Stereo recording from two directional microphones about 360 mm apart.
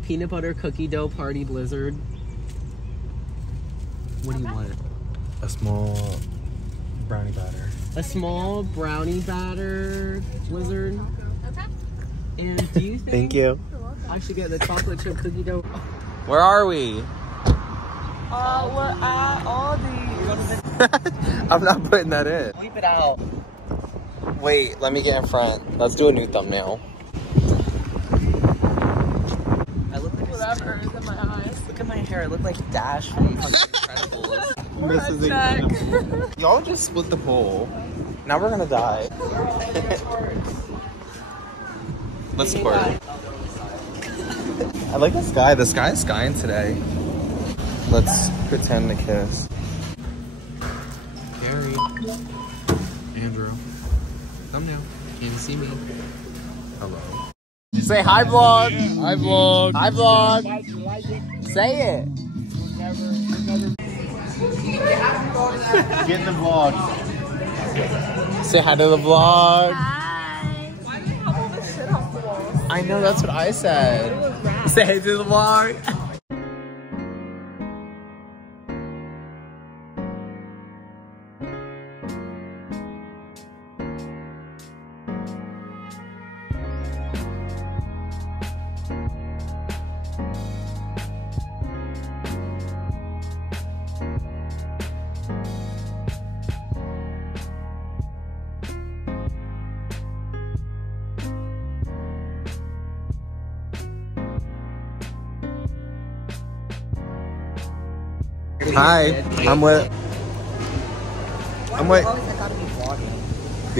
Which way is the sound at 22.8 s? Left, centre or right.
Left.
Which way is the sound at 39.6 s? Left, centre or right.
Centre.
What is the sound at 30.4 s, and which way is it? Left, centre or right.
Speech, centre.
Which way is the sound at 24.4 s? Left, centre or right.
Centre.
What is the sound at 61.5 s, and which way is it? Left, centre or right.
Speech, centre.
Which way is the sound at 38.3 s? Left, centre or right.
Centre.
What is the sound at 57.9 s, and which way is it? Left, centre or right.
Speech, centre.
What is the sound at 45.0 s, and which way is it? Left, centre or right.
Speech, centre.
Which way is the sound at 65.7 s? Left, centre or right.
Right.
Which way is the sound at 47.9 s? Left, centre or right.
Centre.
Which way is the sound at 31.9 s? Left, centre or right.
Centre.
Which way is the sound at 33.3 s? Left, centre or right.
Centre.